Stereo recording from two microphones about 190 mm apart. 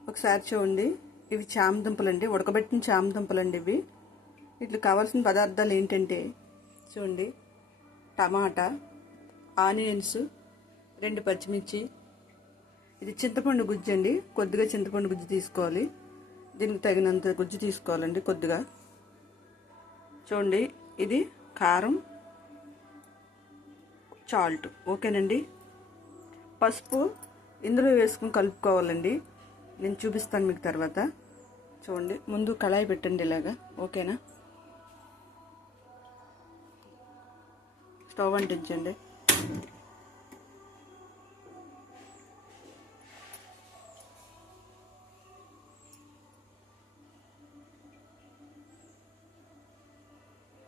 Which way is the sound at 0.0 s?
20° left (ahead or behind).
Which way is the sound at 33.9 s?
15° left (ahead or behind).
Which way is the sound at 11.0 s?
20° left (ahead or behind).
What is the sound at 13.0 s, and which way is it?
Speech, 15° left (ahead or behind).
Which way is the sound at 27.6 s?
15° left (ahead or behind).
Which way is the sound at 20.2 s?
5° left (ahead or behind).